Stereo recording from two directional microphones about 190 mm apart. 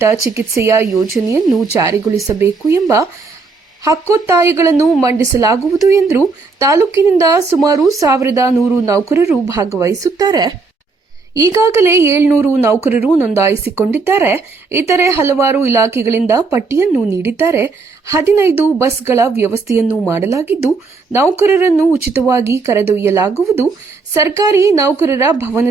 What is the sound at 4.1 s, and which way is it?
Speech, 15° right (ahead or behind).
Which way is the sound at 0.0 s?
15° right (ahead or behind).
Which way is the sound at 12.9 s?
10° right (ahead or behind).